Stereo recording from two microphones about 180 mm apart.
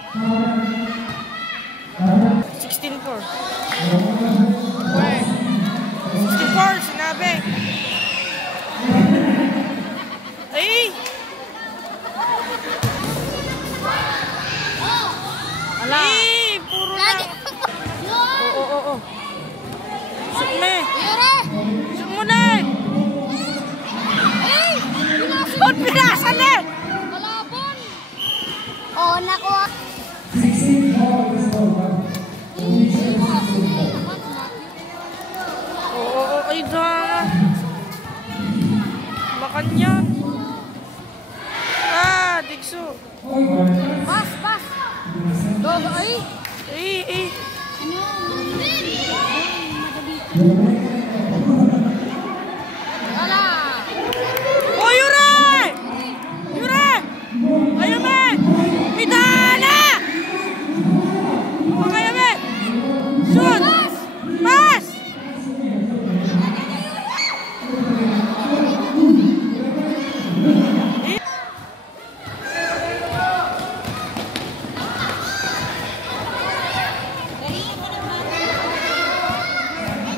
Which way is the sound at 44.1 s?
15° left (ahead or behind).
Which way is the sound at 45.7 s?
20° left (ahead or behind).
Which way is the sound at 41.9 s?
Centre (ahead or behind).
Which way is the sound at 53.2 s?
20° left (ahead or behind).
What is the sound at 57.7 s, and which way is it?
Crowd, 10° left (ahead or behind).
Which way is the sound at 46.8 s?
Centre (ahead or behind).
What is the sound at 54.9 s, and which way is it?
Run, centre (ahead or behind).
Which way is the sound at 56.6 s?
5° left (ahead or behind).